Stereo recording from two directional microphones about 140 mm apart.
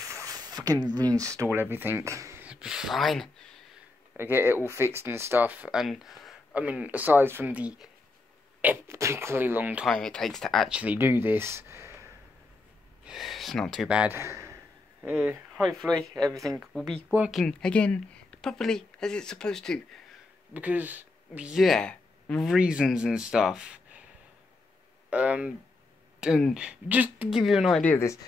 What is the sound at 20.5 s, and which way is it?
Speech, 10° right (ahead or behind).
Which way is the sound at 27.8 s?
15° left (ahead or behind).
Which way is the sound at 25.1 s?
10° right (ahead or behind).